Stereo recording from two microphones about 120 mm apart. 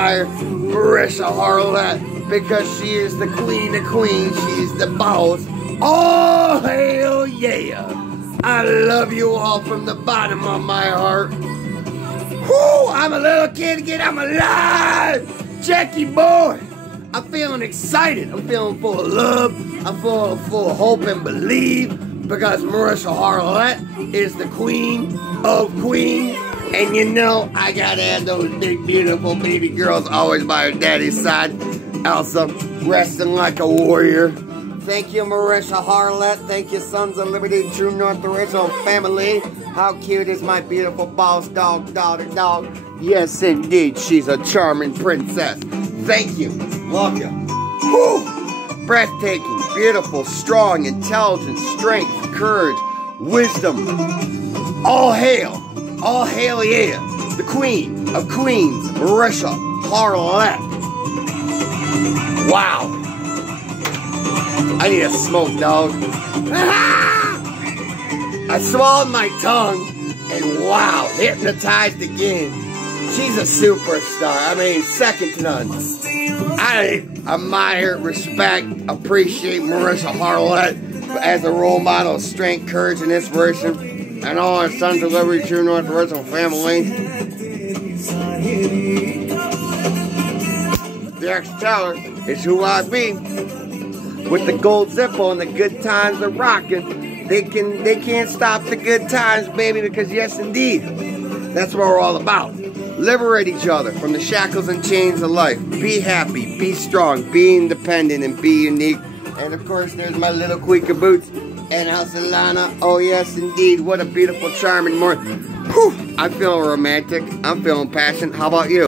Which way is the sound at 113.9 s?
10° right (ahead or behind).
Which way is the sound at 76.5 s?
5° left (ahead or behind).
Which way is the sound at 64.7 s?
10° left (ahead or behind).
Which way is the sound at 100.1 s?
15° right (ahead or behind).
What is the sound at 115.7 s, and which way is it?
Music, 5° right (ahead or behind).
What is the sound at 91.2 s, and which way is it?
Speech, centre (ahead or behind).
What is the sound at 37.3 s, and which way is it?
Speech, 90° right.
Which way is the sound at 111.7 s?
45° left (ahead or behind).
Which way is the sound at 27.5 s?
45° left (ahead or behind).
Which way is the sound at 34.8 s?
60° right (ahead or behind).